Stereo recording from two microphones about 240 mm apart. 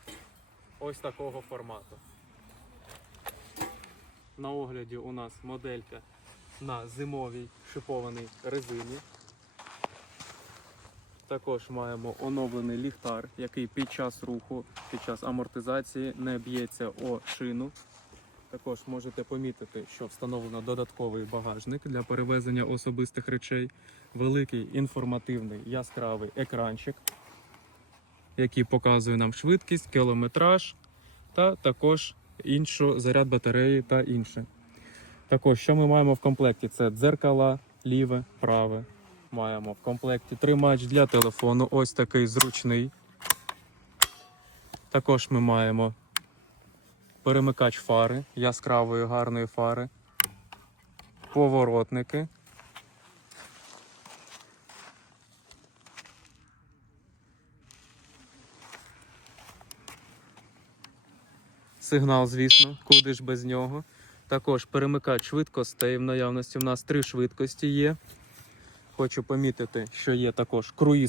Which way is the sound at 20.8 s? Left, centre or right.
Right.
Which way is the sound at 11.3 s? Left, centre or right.
Right.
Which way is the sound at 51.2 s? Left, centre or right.
Centre.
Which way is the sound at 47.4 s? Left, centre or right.
Right.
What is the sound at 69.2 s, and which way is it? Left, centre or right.
Speech, centre.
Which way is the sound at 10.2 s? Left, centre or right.
Centre.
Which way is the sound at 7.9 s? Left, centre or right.
Centre.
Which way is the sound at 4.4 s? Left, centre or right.
Centre.